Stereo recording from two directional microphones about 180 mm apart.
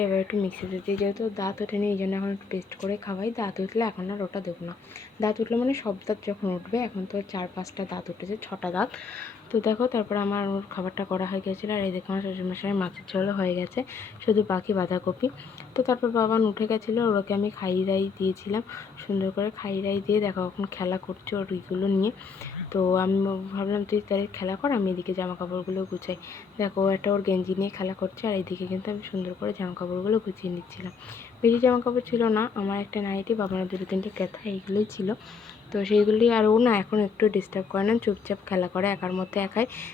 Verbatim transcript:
এবার একটু মিক্সিতে দিয়ে যেহেতু দাঁত ওঠেনি এই জন্য এখন একটু পেস্ট করে খাওয়াই। দাঁত উঠলে এখন আর ওটা দেবো না। দাঁত উঠলে মানে সব দাঁত যখন উঠবে, এখন তো চার পাঁচটা দাঁত উঠেছে, ছটা দাঁত। তো দেখো তারপরে আমার ওর খাবারটা করা হয়ে গেছিলো। আর এই দেখো আমার শ্বশুরমশাই মাছের ঝোলও হয়ে গেছে, শুধু বাকি বাঁধাকপি। তো তারপর বাবান উঠে গেছিলো, ওকে আমি খাইয়ে দাই দিয়েছিলাম, সুন্দর করে খাইয়ে দাই দিয়ে দেখো এখন খেলা করছে ওর ওইগুলো নিয়ে। তো আমি ভাবলাম তুই তাই খেলা কর, আমি এদিকে জামা কাপড়গুলো গুছাই। দেখো একটা ওর গেঞ্জি নিয়ে খেলা করছে, আর এইদিকে কিন্তু আমি সুন্দর করে জামা কাপড়গুলো গুছিয়ে নিচ্ছিলাম। বেশি জামা কাপড় ছিল না, আমার একটা নাইটি, বাবানের দুটো তিনটে কেথা, এইগুলোই ছিল। তো সেইগুলি আর ও না এখন একটু ডিস্টার্ব করে না, চুপচাপ খেলা করে একার মধ্যে একাই।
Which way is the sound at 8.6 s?
5° left (ahead or behind).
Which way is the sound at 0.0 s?
10° left (ahead or behind).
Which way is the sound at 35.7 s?
Centre (ahead or behind).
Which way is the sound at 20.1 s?
15° left (ahead or behind).